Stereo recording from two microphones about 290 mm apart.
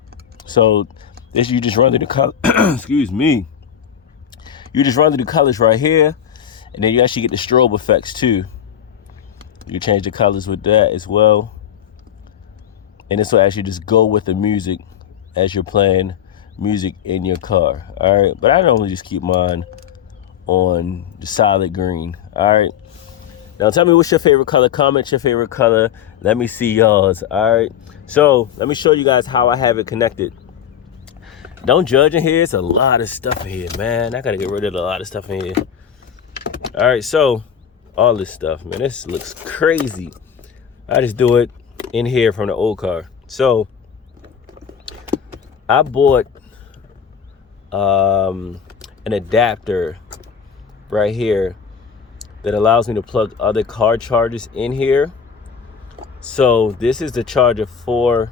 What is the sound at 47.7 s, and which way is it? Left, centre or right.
Speech, centre.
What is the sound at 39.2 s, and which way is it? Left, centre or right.
Speech, centre.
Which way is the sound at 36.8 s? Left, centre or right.
Centre.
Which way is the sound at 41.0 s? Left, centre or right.
Centre.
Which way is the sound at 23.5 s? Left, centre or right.
Centre.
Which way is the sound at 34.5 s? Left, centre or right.
Left.